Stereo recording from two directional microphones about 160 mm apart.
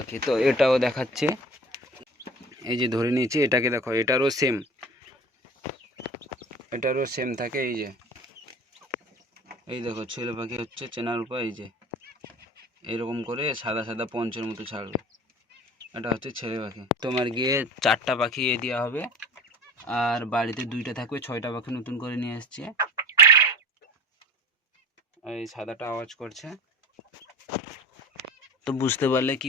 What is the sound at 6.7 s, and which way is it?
Speech, 60° right (ahead or behind).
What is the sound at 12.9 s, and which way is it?
Speech, 30° right (ahead or behind).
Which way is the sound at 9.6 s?
30° right (ahead or behind).